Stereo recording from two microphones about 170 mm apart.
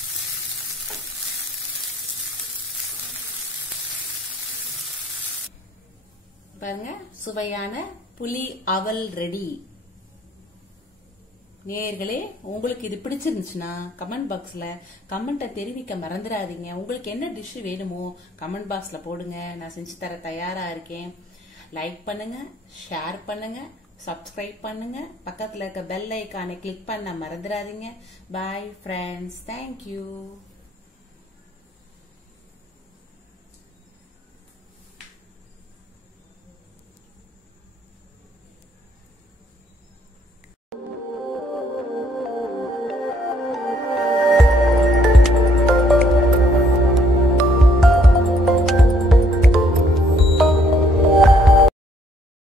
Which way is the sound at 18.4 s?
55° left (ahead or behind).